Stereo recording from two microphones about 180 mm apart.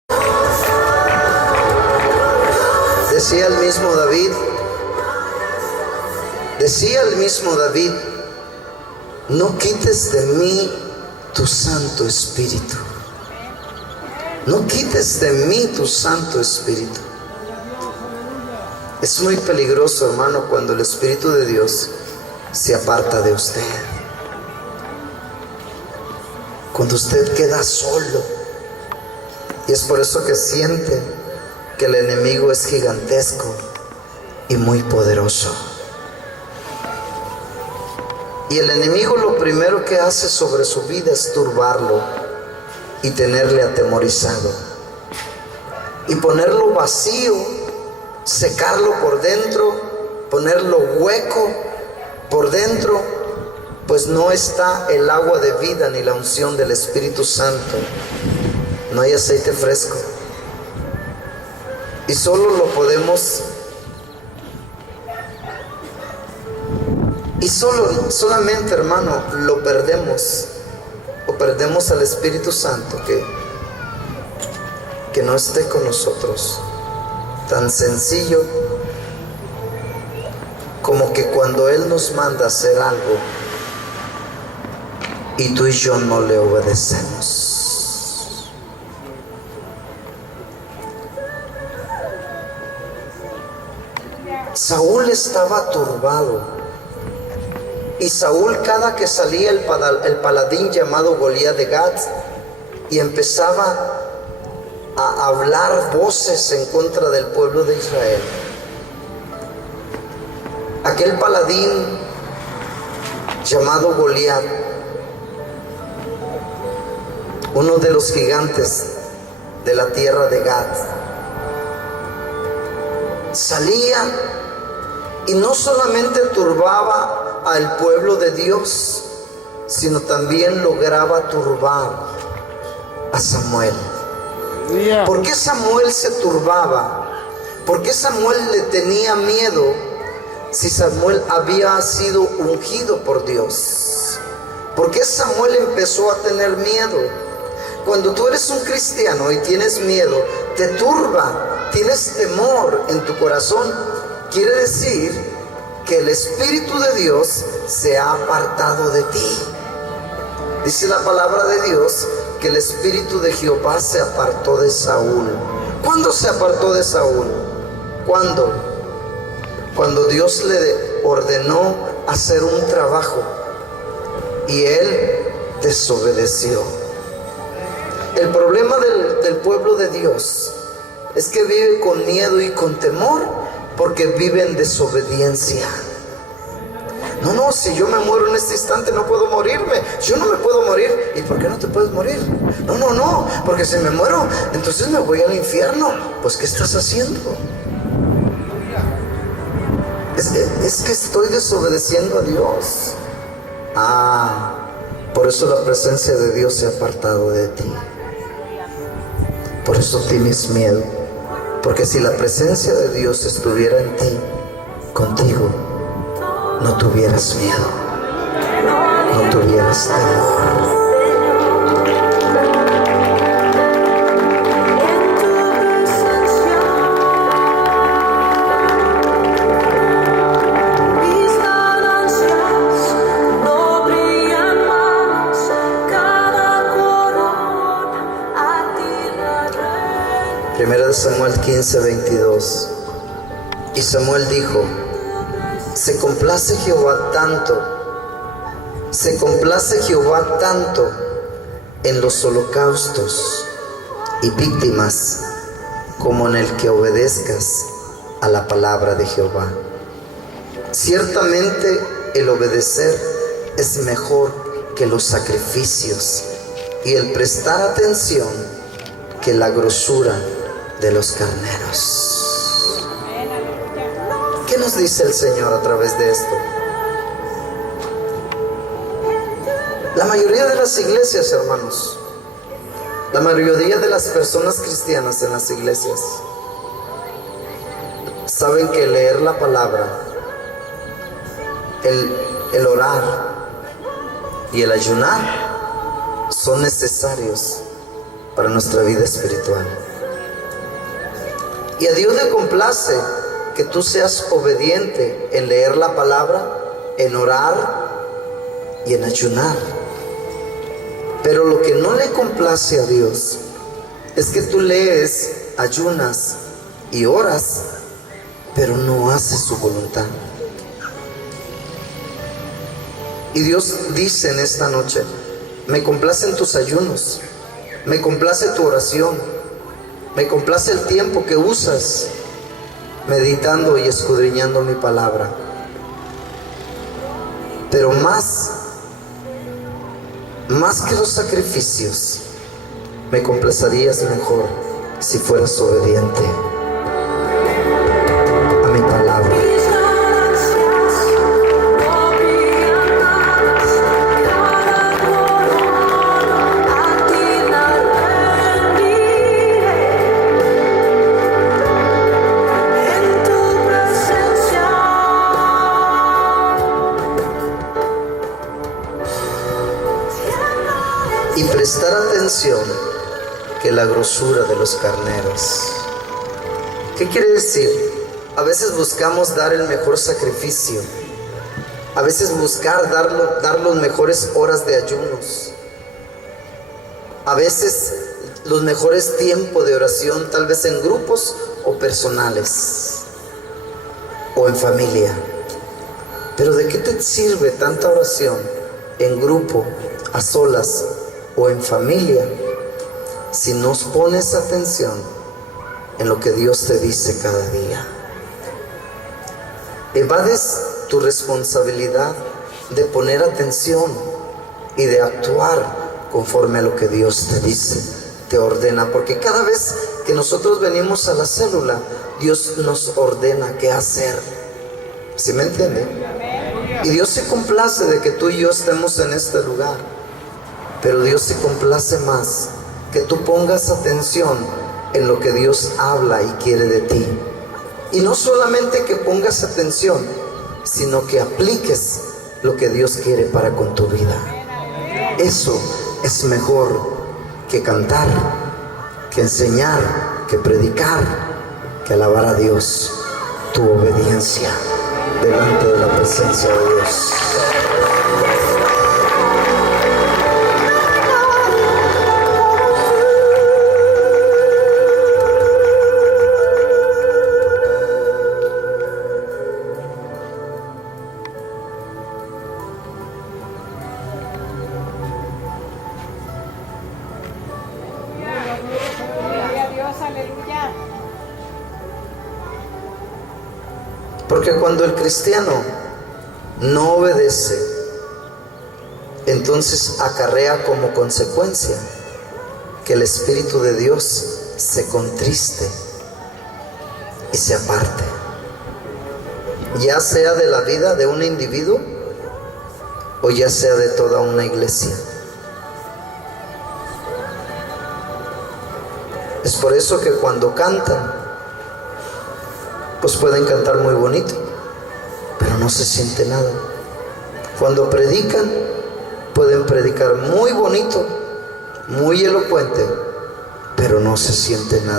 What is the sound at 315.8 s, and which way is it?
Speech, 25° left (ahead or behind).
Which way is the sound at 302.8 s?
25° left (ahead or behind).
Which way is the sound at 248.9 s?
Centre (ahead or behind).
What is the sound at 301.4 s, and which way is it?
Music, 5° left (ahead or behind).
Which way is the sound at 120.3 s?
5° left (ahead or behind).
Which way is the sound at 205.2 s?
5° left (ahead or behind).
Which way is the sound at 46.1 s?
5° left (ahead or behind).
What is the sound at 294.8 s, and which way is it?
Speech, 20° left (ahead or behind).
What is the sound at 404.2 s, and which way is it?
Speech, 25° left (ahead or behind).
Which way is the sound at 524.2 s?
Centre (ahead or behind).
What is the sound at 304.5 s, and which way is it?
A man's voice, 5° left (ahead or behind).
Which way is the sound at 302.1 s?
25° left (ahead or behind).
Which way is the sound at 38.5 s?
5° left (ahead or behind).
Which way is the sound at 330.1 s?
10° left (ahead or behind).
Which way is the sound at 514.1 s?
5° left (ahead or behind).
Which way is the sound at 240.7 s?
Centre (ahead or behind).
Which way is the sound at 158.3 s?
5° left (ahead or behind).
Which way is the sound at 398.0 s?
5° left (ahead or behind).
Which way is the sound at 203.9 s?
25° left (ahead or behind).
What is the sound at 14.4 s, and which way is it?
A man's voice, 5° left (ahead or behind).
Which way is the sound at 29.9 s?
5° left (ahead or behind).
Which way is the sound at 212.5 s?
5° left (ahead or behind).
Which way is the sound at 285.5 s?
5° left (ahead or behind).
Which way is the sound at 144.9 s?
5° left (ahead or behind).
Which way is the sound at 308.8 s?
5° left (ahead or behind).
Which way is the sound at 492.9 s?
5° left (ahead or behind).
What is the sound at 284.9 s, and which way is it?
Speech, 25° left (ahead or behind).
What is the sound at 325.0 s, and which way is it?
Speech, 15° left (ahead or behind).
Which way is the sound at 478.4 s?
Centre (ahead or behind).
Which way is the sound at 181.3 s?
5° left (ahead or behind).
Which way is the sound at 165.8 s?
5° left (ahead or behind).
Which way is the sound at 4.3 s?
20° left (ahead or behind).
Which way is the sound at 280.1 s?
5° left (ahead or behind).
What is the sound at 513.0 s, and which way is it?
A man's voice, 5° left (ahead or behind).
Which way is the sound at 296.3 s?
25° left (ahead or behind).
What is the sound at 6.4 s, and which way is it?
A man's voice, 5° left (ahead or behind).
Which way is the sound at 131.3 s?
25° left (ahead or behind).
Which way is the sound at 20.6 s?
5° left (ahead or behind).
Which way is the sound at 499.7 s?
Centre (ahead or behind).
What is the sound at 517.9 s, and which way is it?
A man's voice, 5° left (ahead or behind).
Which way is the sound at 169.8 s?
20° left (ahead or behind).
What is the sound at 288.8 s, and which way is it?
Speech, 25° left (ahead or behind).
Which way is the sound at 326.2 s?
10° left (ahead or behind).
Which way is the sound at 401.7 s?
35° left (ahead or behind).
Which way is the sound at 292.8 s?
25° left (ahead or behind).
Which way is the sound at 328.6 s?
25° left (ahead or behind).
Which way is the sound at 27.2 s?
5° left (ahead or behind).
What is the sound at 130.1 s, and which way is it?
A man's voice, 5° left (ahead or behind).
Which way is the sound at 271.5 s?
Centre (ahead or behind).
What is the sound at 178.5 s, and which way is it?
A man's voice, 5° left (ahead or behind).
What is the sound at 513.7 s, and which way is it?
Speech, 25° left (ahead or behind).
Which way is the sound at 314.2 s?
5° left (ahead or behind).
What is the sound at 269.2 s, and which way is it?
A man's voice, 5° left (ahead or behind).